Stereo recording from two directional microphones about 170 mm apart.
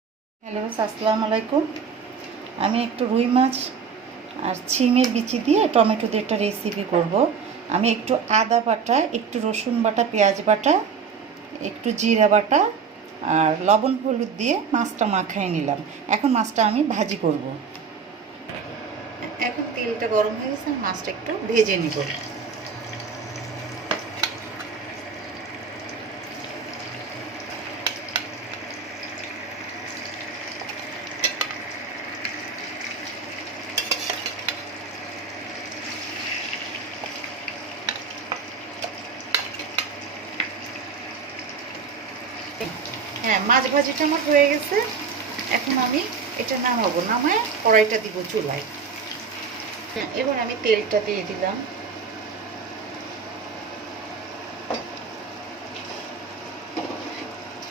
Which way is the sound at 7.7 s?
40° right (ahead or behind).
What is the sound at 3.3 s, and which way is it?
Speech, 35° right (ahead or behind).